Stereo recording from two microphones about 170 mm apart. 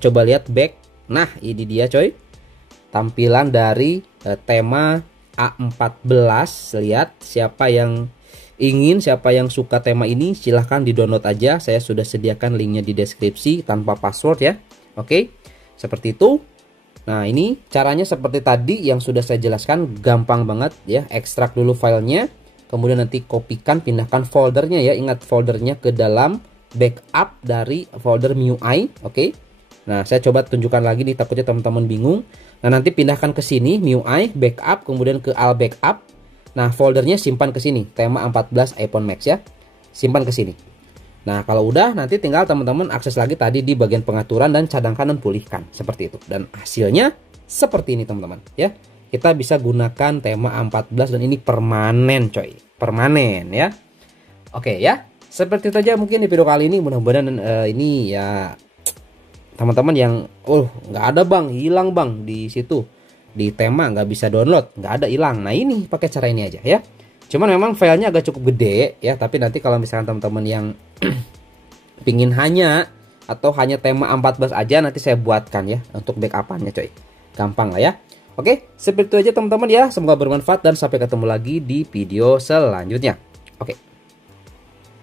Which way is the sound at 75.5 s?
25° right (ahead or behind).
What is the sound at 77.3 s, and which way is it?
Speech, 30° right (ahead or behind).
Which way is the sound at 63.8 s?
45° right (ahead or behind).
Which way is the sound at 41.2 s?
40° right (ahead or behind).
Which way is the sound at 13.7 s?
25° right (ahead or behind).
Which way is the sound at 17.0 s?
40° right (ahead or behind).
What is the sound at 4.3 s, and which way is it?
Speech, 40° right (ahead or behind).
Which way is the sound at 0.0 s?
40° right (ahead or behind).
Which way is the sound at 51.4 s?
15° right (ahead or behind).